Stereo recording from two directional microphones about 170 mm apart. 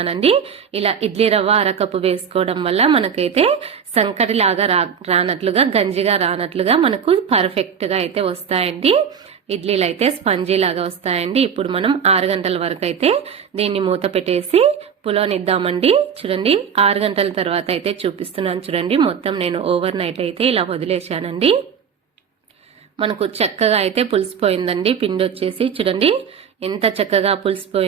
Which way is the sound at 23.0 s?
35° right (ahead or behind).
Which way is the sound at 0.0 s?
35° right (ahead or behind).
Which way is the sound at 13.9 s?
35° right (ahead or behind).